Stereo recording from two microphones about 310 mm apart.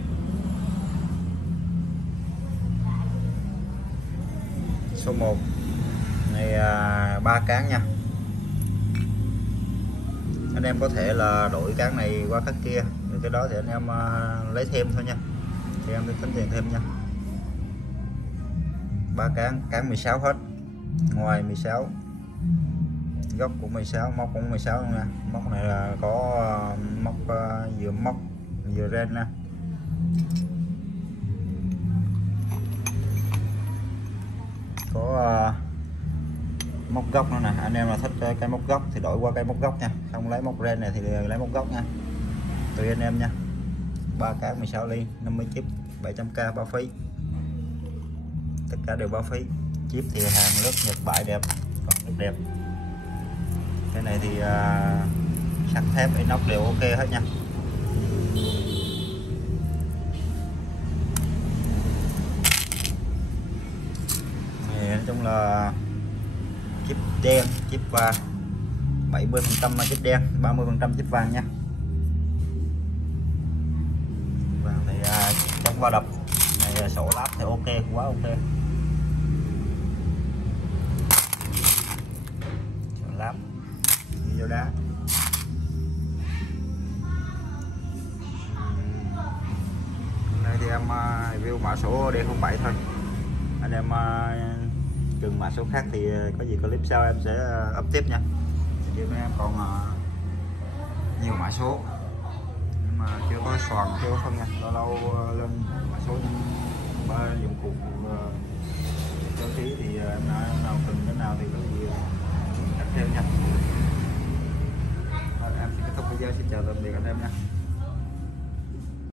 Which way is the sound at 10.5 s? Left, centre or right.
Centre.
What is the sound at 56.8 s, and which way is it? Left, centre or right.
A man's voice, centre.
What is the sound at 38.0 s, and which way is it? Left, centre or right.
Speech, centre.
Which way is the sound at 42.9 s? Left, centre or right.
Centre.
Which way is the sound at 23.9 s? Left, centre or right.
Centre.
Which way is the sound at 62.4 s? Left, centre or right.
Centre.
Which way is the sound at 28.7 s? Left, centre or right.
Centre.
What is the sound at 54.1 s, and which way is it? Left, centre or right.
A man's voice, centre.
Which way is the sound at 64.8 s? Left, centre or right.
Centre.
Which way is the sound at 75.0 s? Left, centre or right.
Centre.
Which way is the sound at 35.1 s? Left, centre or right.
Centre.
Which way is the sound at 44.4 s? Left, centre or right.
Centre.